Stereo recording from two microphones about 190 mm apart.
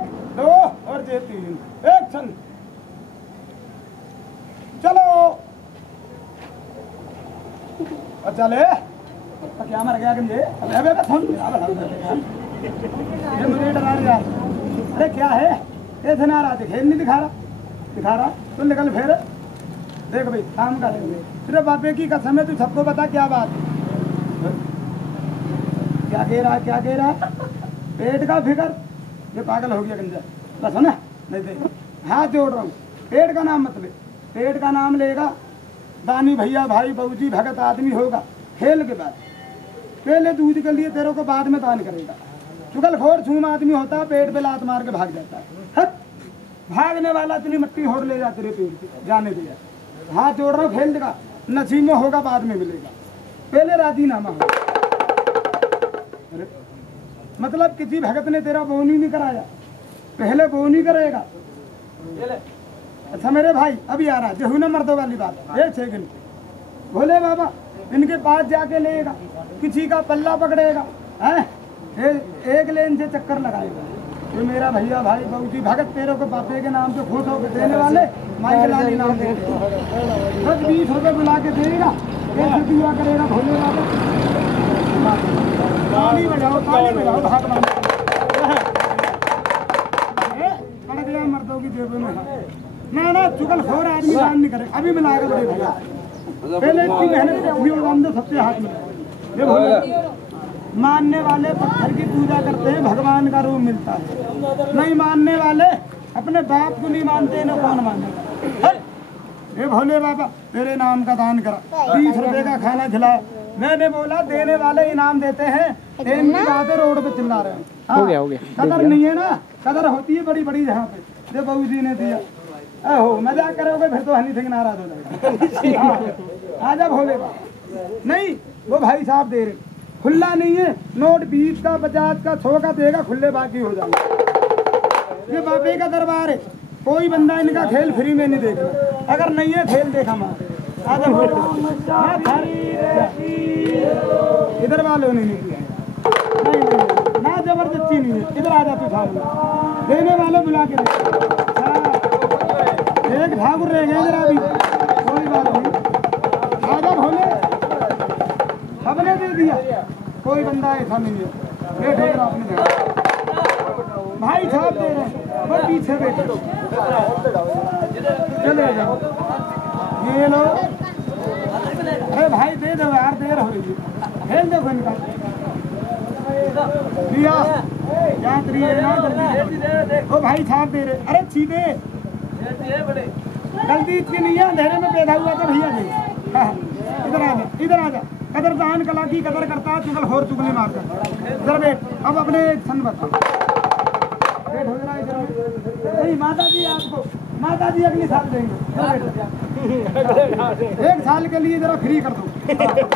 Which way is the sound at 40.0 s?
10° right (ahead or behind).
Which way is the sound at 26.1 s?
10° right (ahead or behind).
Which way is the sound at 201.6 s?
20° right (ahead or behind).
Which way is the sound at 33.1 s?
15° right (ahead or behind).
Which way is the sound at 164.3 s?
5° right (ahead or behind).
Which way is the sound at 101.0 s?
15° right (ahead or behind).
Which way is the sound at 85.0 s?
15° right (ahead or behind).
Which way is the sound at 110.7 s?
15° right (ahead or behind).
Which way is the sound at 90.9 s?
35° left (ahead or behind).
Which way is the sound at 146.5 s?
10° right (ahead or behind).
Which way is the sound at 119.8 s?
10° right (ahead or behind).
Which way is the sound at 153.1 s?
10° right (ahead or behind).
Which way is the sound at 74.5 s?
15° right (ahead or behind).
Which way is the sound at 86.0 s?
10° right (ahead or behind).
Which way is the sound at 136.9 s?
10° right (ahead or behind).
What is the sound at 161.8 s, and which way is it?
Speech, 15° right (ahead or behind).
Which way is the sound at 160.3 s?
10° right (ahead or behind).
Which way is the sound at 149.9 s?
10° right (ahead or behind).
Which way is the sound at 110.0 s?
35° left (ahead or behind).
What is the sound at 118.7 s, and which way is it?
A man's voice, 15° right (ahead or behind).